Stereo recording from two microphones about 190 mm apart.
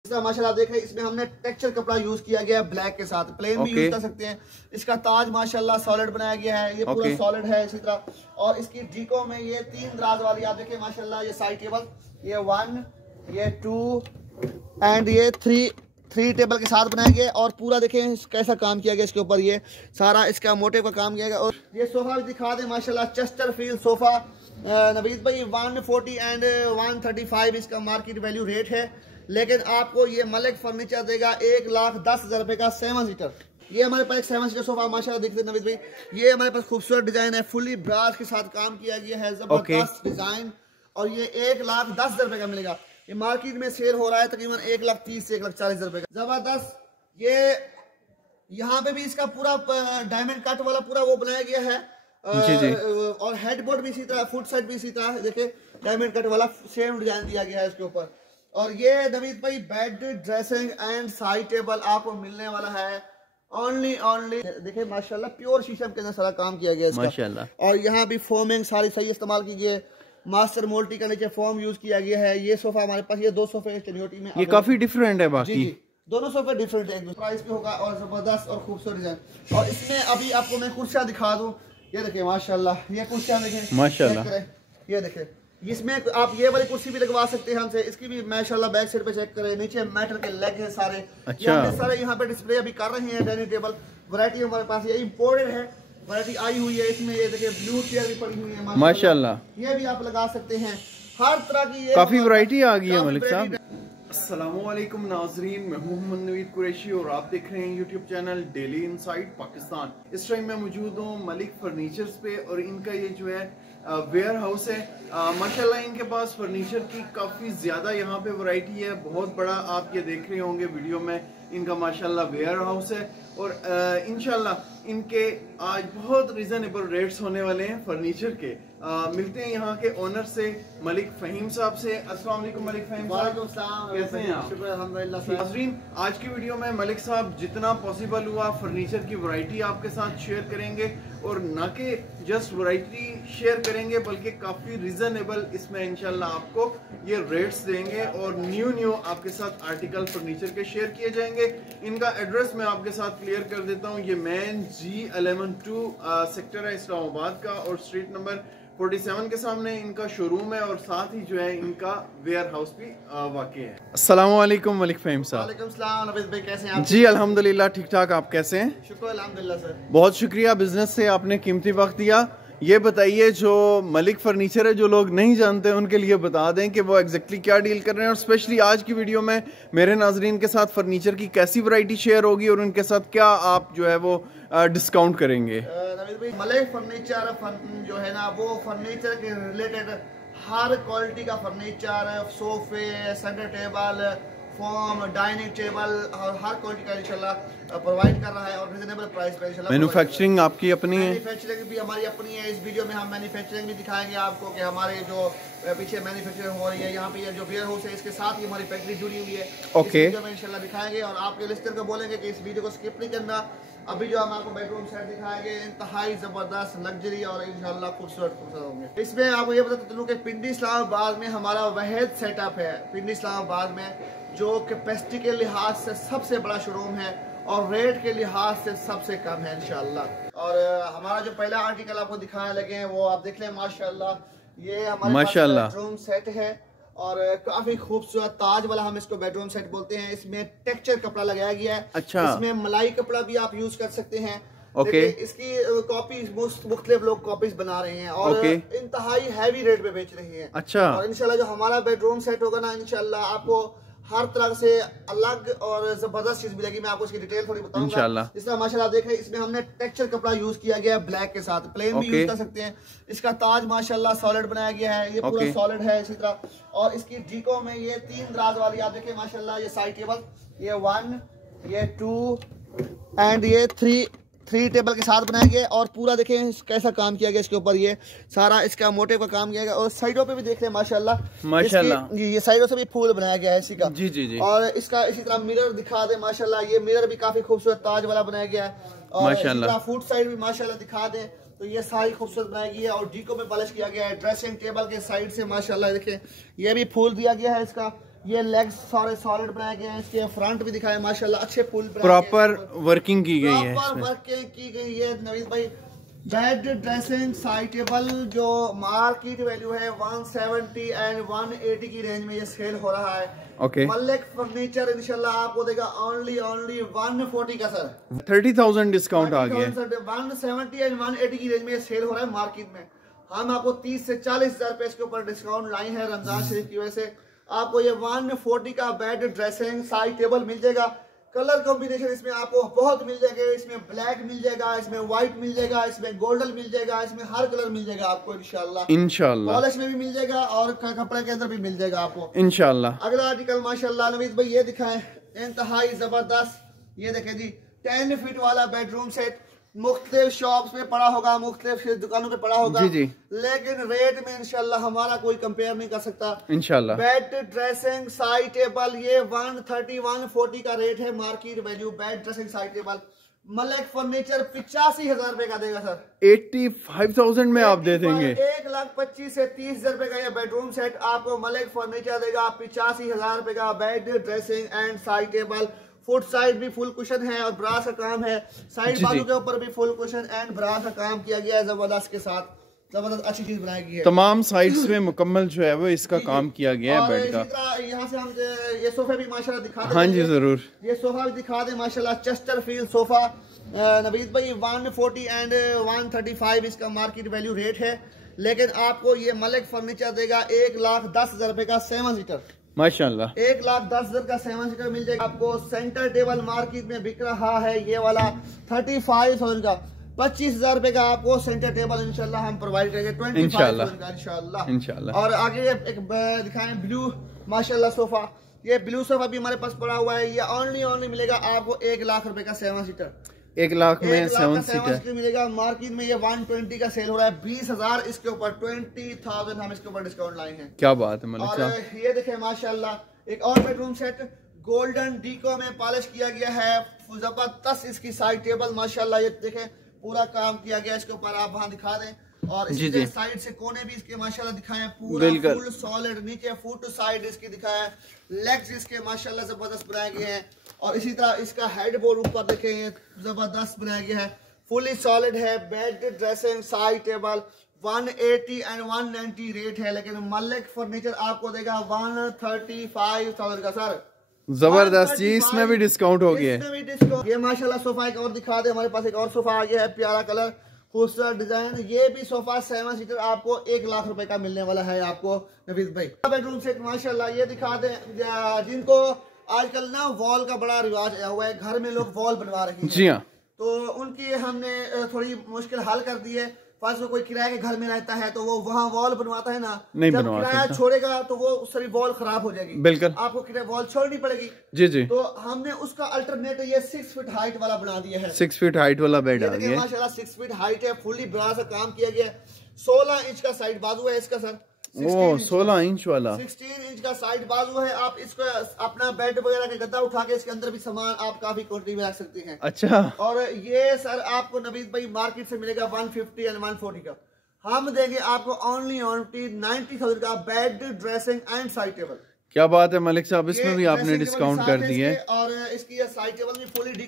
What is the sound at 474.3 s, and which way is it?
Speech, 45° left (ahead or behind).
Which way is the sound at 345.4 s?
55° right (ahead or behind).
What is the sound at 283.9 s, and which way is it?
A man's voice, 10° right (ahead or behind).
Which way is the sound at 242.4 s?
40° right (ahead or behind).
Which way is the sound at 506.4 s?
25° right (ahead or behind).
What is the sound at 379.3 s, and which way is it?
A man's voice, 20° right (ahead or behind).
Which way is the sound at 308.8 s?
15° right (ahead or behind).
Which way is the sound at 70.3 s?
35° left (ahead or behind).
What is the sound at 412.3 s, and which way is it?
A man's voice, centre (ahead or behind).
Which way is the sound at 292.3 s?
35° right (ahead or behind).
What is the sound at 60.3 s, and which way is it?
Speech, 20° right (ahead or behind).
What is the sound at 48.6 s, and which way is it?
A man's voice, 50° right (ahead or behind).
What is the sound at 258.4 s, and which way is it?
Speech, 20° right (ahead or behind).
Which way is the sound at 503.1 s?
40° right (ahead or behind).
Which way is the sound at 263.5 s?
35° right (ahead or behind).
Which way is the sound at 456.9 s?
10° right (ahead or behind).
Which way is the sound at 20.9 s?
25° right (ahead or behind).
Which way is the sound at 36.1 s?
55° right (ahead or behind).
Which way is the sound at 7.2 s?
35° right (ahead or behind).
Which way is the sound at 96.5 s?
60° right (ahead or behind).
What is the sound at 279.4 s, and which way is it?
Speech, 20° right (ahead or behind).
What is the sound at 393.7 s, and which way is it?
Speech, 30° left (ahead or behind).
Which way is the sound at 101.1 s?
30° right (ahead or behind).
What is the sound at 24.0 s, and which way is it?
Speech, 15° left (ahead or behind).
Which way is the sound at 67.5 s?
50° left (ahead or behind).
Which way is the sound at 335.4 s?
20° right (ahead or behind).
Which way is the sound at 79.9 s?
30° right (ahead or behind).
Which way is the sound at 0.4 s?
20° right (ahead or behind).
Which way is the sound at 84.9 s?
10° left (ahead or behind).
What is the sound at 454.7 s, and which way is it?
A man's voice, 50° right (ahead or behind).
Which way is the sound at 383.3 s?
40° right (ahead or behind).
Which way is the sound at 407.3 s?
Centre (ahead or behind).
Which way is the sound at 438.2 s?
30° right (ahead or behind).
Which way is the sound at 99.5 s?
20° right (ahead or behind).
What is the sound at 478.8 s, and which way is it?
Speech, 30° right (ahead or behind).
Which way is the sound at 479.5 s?
40° right (ahead or behind).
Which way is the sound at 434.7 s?
65° right (ahead or behind).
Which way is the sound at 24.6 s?
30° left (ahead or behind).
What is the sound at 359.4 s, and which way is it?
Speech, centre (ahead or behind).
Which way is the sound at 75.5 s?
30° left (ahead or behind).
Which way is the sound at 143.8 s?
Centre (ahead or behind).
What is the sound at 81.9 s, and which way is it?
A man's voice, 25° left (ahead or behind).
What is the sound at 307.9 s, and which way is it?
Speech, 45° right (ahead or behind).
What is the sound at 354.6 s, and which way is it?
A man's voice, 25° right (ahead or behind).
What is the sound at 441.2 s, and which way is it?
A man's voice, 65° right (ahead or behind).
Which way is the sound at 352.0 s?
30° right (ahead or behind).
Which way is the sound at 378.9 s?
5° right (ahead or behind).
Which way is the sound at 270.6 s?
15° right (ahead or behind).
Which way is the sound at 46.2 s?
50° right (ahead or behind).